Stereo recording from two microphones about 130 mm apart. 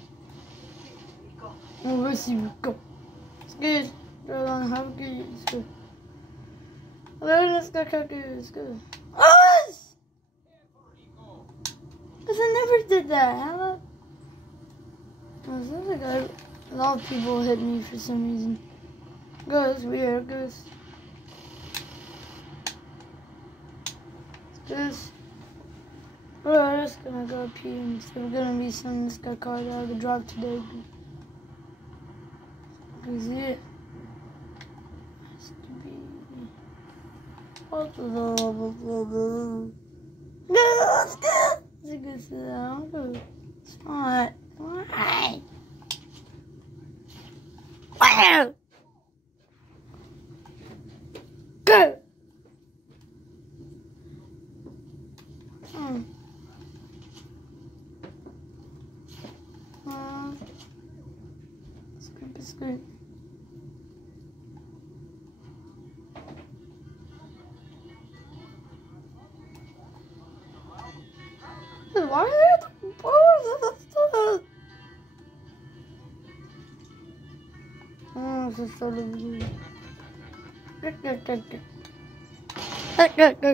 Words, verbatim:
Oh, vas-y, go. Es geht. Dann hab ich. Es geht. Dann ist gar kein Geld. Es geht. Oh! Because I never did that. How about... Oh, like I... A lot of people hit me for some reason. Go, it's weird. Go. Just, we're just gonna go up here and see. We're gonna be sending this guy car that I could drive today. Is it? Has to be. What the blah blah blah blah. No, let's go. It's a good sit down. Go. Smart. Why? Wow. Go. Hmm. Uh, scoop, scoop. Why are there the boards and stuff? Oh, it's just so lovely. Good, good, good, good. Good, good, good.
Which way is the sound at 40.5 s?
35° left (ahead or behind).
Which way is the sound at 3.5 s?
30° left (ahead or behind).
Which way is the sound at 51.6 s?
15° left (ahead or behind).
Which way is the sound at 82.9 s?
5° left (ahead or behind).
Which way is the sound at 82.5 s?
10° right (ahead or behind).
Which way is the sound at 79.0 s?
10° right (ahead or behind).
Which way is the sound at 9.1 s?
35° left (ahead or behind).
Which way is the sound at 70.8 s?
10° right (ahead or behind).